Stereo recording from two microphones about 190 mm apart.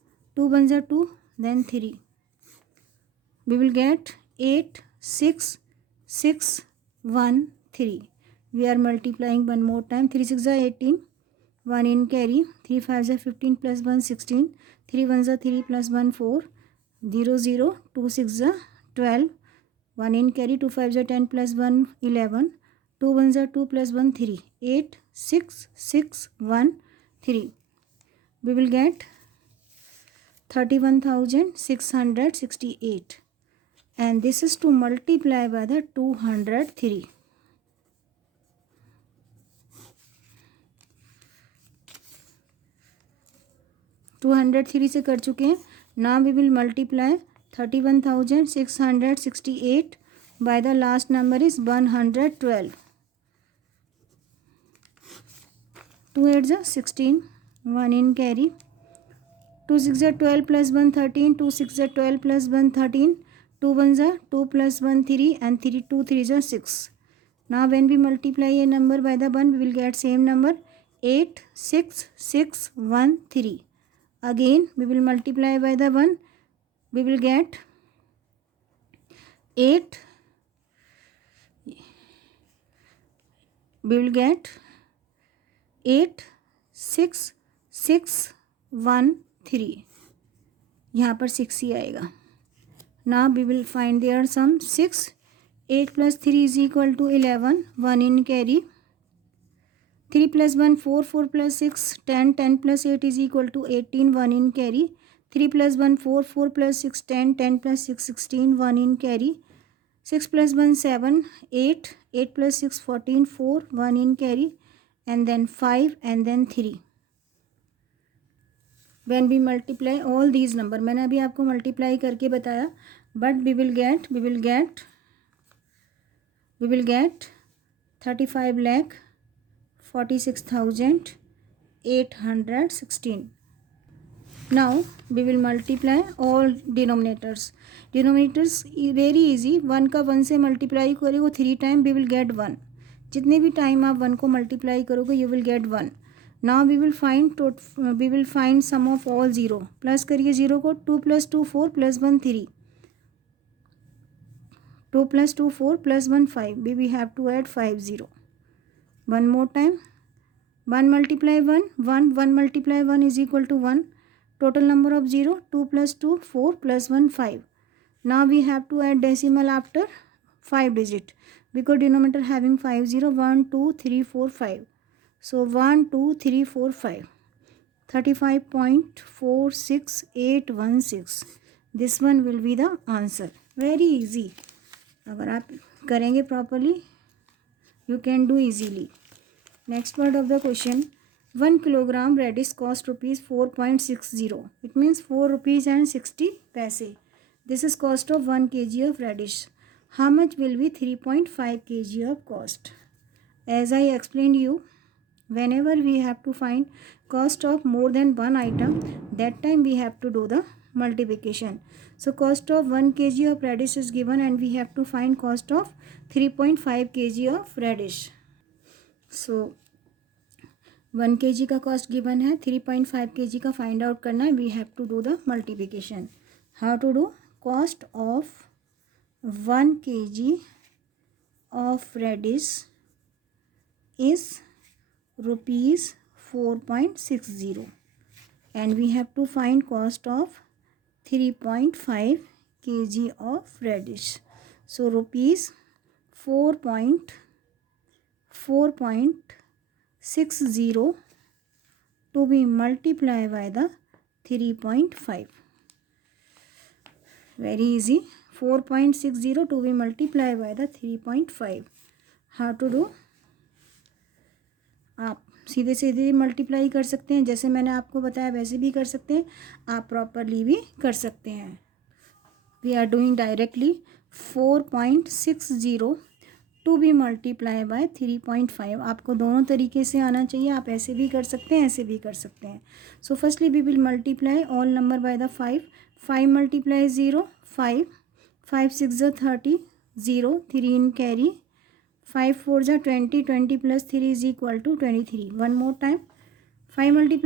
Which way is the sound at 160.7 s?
60° right (ahead or behind).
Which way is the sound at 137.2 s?
60° right (ahead or behind).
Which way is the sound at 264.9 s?
55° right (ahead or behind).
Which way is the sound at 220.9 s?
55° right (ahead or behind).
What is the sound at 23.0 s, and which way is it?
Speech, 60° right (ahead or behind).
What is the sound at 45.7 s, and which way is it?
A woman's voice, 55° right (ahead or behind).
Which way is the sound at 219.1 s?
55° right (ahead or behind).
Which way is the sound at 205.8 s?
55° right (ahead or behind).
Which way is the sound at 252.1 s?
55° right (ahead or behind).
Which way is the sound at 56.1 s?
55° right (ahead or behind).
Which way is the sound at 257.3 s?
55° right (ahead or behind).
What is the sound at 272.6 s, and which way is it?
Speech, 55° right (ahead or behind).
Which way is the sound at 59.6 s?
55° right (ahead or behind).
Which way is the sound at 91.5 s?
55° right (ahead or behind).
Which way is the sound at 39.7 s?
Centre (ahead or behind).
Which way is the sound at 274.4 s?
55° right (ahead or behind).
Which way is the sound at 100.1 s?
55° right (ahead or behind).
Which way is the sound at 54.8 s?
Centre (ahead or behind).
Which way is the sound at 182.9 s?
60° right (ahead or behind).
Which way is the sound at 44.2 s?
55° right (ahead or behind).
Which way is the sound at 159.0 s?
60° right (ahead or behind).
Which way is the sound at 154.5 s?
60° right (ahead or behind).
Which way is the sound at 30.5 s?
55° right (ahead or behind).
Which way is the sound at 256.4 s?
55° right (ahead or behind).